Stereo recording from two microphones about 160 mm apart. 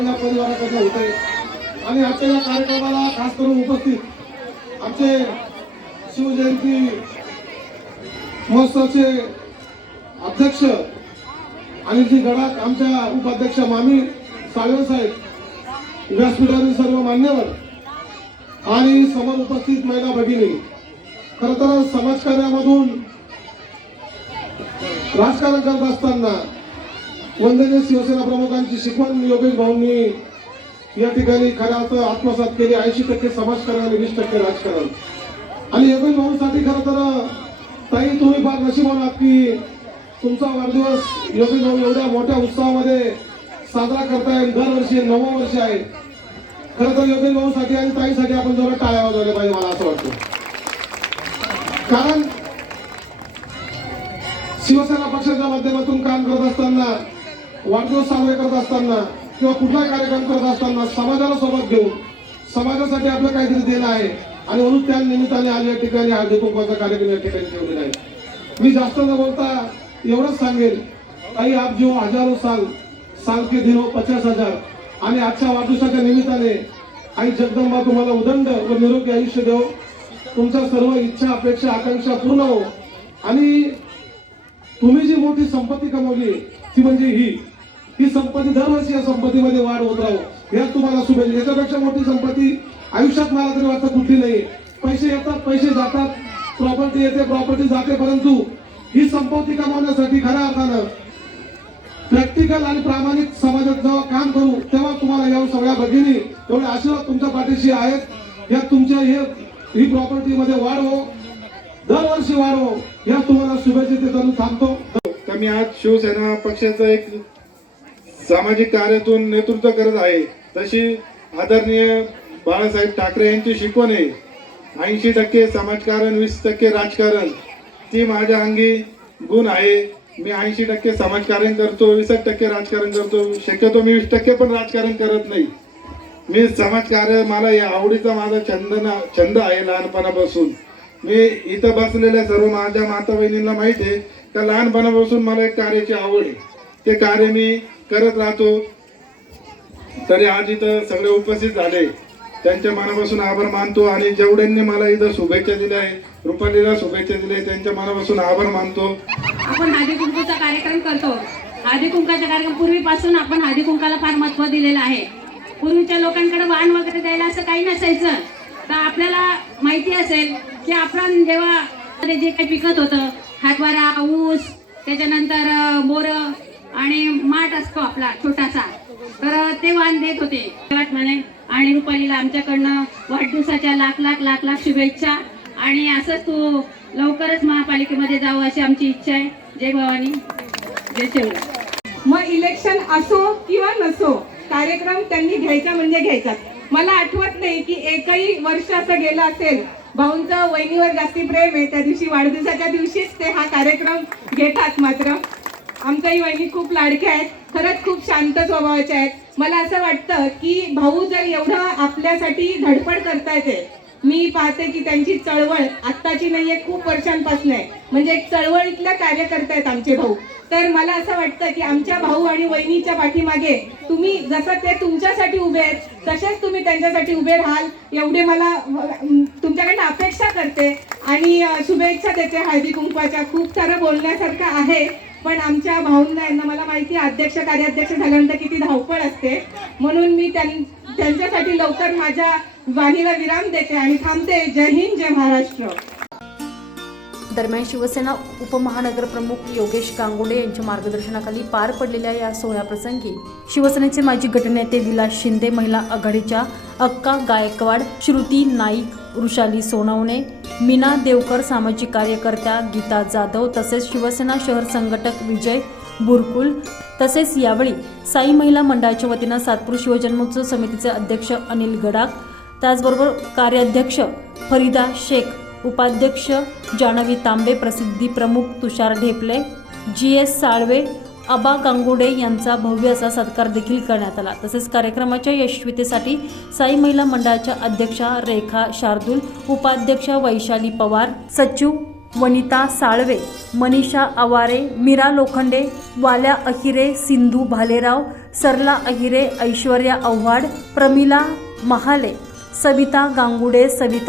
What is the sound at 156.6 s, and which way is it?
A man's voice, 40° right (ahead or behind).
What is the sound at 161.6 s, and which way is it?
A man's voice, 35° right (ahead or behind).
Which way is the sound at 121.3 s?
40° right (ahead or behind).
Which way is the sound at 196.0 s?
35° right (ahead or behind).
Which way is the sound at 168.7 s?
35° right (ahead or behind).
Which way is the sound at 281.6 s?
35° left (ahead or behind).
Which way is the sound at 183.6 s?
30° right (ahead or behind).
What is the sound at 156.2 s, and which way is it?
Speech, 30° right (ahead or behind).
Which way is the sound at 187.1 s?
35° right (ahead or behind).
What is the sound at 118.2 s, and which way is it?
A man's voice, 40° right (ahead or behind).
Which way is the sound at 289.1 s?
Centre (ahead or behind).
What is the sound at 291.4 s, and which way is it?
A woman's voice, 15° left (ahead or behind).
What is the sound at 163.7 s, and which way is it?
Speech, 30° right (ahead or behind).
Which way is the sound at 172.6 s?
25° right (ahead or behind).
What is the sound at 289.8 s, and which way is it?
A woman's voice, 35° left (ahead or behind).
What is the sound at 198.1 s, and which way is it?
A woman's voice, 30° right (ahead or behind).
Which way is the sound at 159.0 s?
35° left (ahead or behind).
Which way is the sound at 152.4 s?
40° right (ahead or behind).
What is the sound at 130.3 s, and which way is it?
A man's voice, 40° right (ahead or behind).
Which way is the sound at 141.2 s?
45° right (ahead or behind).